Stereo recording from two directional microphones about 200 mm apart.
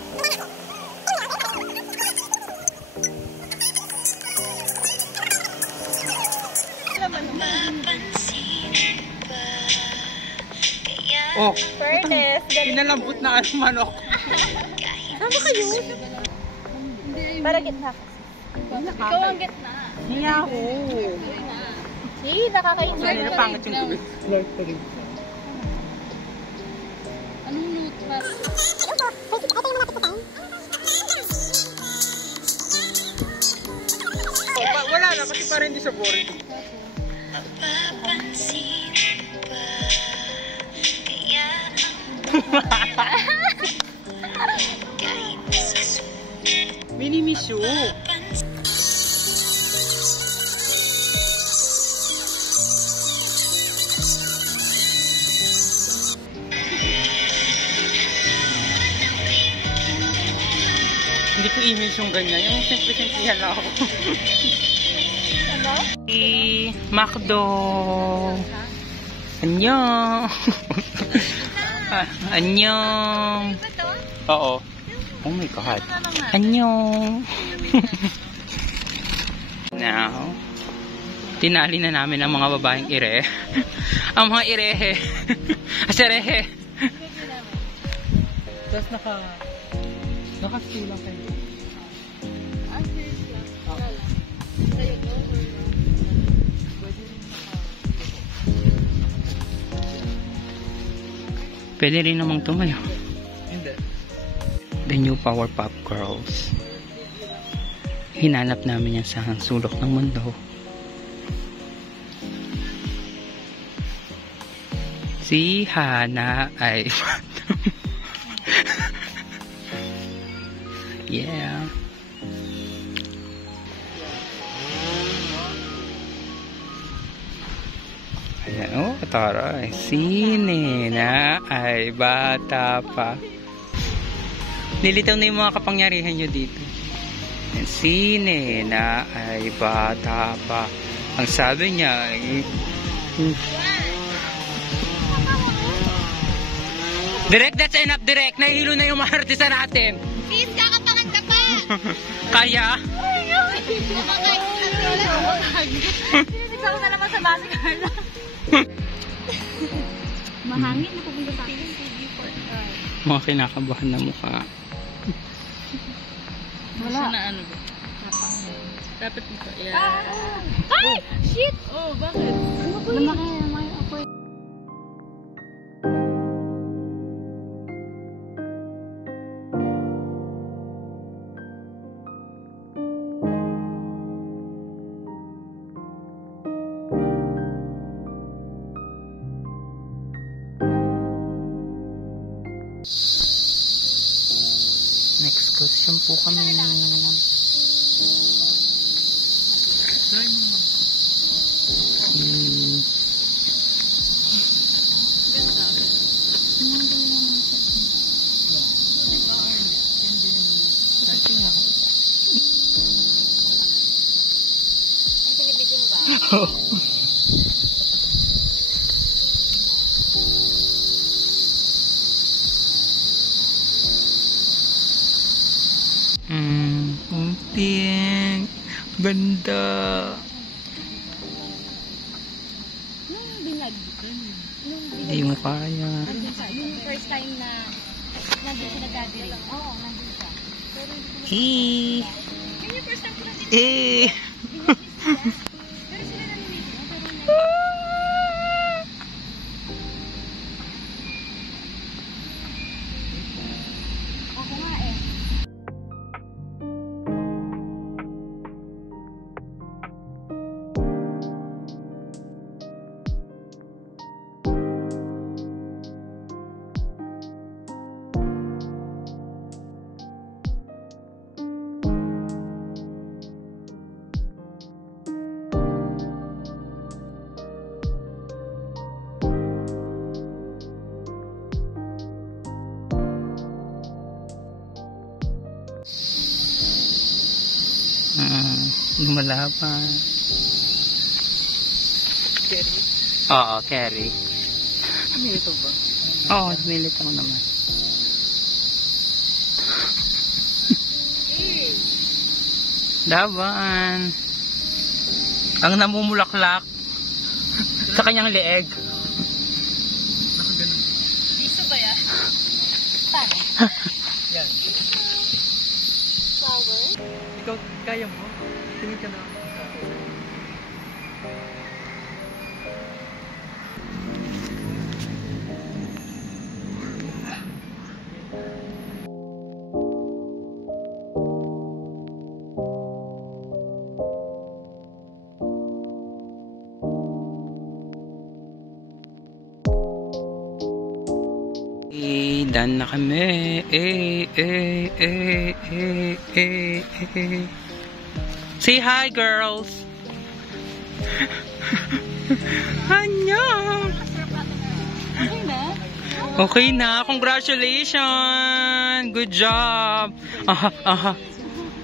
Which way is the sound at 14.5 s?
35° left (ahead or behind).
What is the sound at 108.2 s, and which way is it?
A man's voice, 5° right (ahead or behind).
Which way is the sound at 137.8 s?
15° right (ahead or behind).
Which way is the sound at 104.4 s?
10° right (ahead or behind).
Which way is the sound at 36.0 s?
35° left (ahead or behind).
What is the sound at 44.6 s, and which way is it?
Music, 40° left (ahead or behind).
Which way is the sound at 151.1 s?
35° right (ahead or behind).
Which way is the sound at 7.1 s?
35° left (ahead or behind).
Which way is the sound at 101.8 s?
10° right (ahead or behind).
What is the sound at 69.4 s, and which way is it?
A man's voice, 10° right (ahead or behind).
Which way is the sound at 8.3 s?
35° left (ahead or behind).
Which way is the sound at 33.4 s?
15° left (ahead or behind).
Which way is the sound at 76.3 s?
15° left (ahead or behind).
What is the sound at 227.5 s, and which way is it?
Mantra, centre (ahead or behind).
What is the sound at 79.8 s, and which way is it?
A man's voice, 5° right (ahead or behind).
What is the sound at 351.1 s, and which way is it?
Music, 10° right (ahead or behind).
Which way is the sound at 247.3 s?
5° left (ahead or behind).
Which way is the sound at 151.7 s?
5° right (ahead or behind).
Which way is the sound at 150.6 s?
50° right (ahead or behind).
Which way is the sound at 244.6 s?
15° right (ahead or behind).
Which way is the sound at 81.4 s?
5° right (ahead or behind).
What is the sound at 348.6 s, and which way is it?
Speech, 5° right (ahead or behind).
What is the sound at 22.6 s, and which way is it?
A woman's voice, 15° left (ahead or behind).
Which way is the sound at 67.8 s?
10° right (ahead or behind).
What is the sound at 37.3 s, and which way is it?
Music, 35° left (ahead or behind).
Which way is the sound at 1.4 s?
15° right (ahead or behind).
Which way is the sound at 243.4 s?
15° right (ahead or behind).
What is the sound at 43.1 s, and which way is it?
Music, 15° right (ahead or behind).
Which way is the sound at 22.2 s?
15° left (ahead or behind).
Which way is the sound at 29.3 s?
20° left (ahead or behind).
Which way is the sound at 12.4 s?
35° left (ahead or behind).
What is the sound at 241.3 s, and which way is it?
Mantra, 30° left (ahead or behind).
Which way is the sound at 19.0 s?
50° right (ahead or behind).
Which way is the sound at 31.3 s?
15° left (ahead or behind).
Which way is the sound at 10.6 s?
35° left (ahead or behind).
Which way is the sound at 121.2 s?
5° right (ahead or behind).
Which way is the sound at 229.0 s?
Centre (ahead or behind).